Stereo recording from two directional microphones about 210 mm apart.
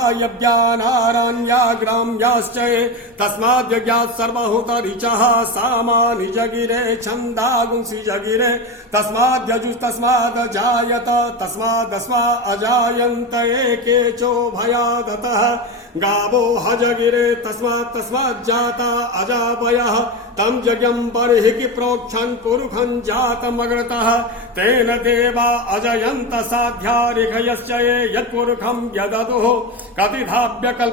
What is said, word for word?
यज्ञानारण्याग्राम्याश्च तस्माद्यज्ञात् सर्वहुतरिचः सामानि जगिरे छन्दागुंसि जगिरे तस्माद्यजु तस्मादजायत तस्मादस्मा अजायन्त एकेचो भयादतः गावो हजगिरे तस्मात् तस्माज्जाता अजावयः तं यज्ञं बर्हिः प्रोक्षन् पुरुखं जातमग्रतः तेन देवा अजयन्त साध्या ऋषयश्च यत्पुरुखं यददुः कतिधाव्यकल्प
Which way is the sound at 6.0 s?
15° right (ahead or behind).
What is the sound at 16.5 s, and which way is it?
A man's voice, 15° right (ahead or behind).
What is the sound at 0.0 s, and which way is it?
Mantra, 15° right (ahead or behind).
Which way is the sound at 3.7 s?
5° right (ahead or behind).